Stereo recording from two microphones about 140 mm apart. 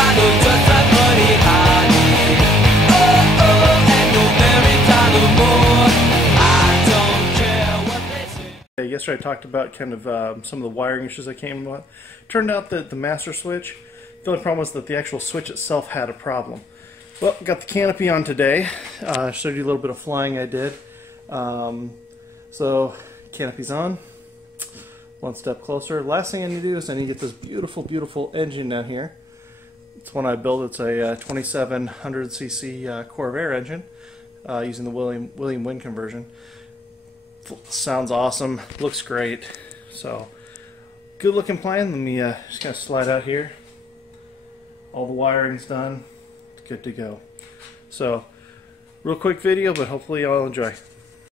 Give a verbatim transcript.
Yesterday I talked about kind of um, some of the wiring issues I came with. Turned out that the master switch, the only problem was that the actual switch itself had a problem. Well, got the canopy on today. Uh, showed you a little bit of flying I did. Um, so, canopy's on. One step closer. Last thing I need to do is I need to get this beautiful, beautiful engine down here. It's one I built. It's a uh, twenty-seven hundred c c uh, Corvair engine uh, using the William, William Wind conversion. Sounds awesome, looks great, so good looking plan. Let me uh, just kind of slide out here. All the wiring's done, good to go. So real quick video, but hopefully y'all enjoy.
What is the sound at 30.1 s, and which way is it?
Speech, 15° right (ahead or behind).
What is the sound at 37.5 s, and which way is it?
Speech, centre (ahead or behind).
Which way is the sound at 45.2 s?
35° left (ahead or behind).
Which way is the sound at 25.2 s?
15° right (ahead or behind).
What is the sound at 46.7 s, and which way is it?
Speech, 25° left (ahead or behind).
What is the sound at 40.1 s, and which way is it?
Speech, 15° left (ahead or behind).